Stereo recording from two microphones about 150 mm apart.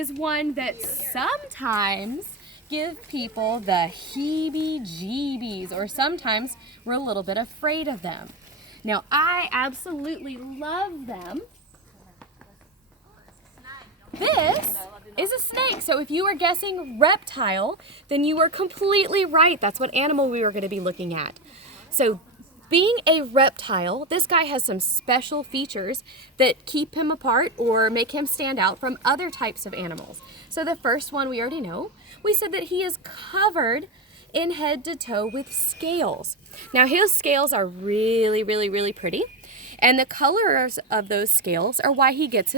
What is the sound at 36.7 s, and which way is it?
A woman's voice, 55° right (ahead or behind).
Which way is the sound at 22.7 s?
35° right (ahead or behind).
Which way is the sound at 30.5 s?
25° right (ahead or behind).